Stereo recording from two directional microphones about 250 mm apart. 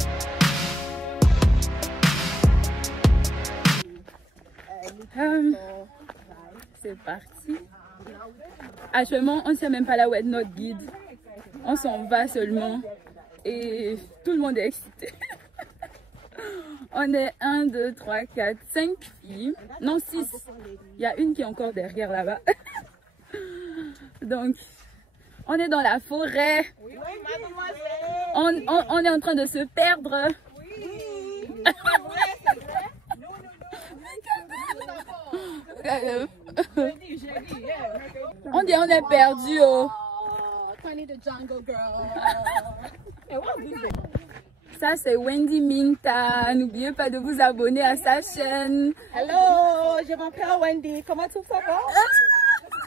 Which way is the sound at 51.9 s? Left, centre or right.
Centre.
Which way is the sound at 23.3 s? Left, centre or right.
Centre.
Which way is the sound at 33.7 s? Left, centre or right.
Centre.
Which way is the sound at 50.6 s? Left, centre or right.
Centre.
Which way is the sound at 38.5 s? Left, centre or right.
Centre.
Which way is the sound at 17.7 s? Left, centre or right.
Centre.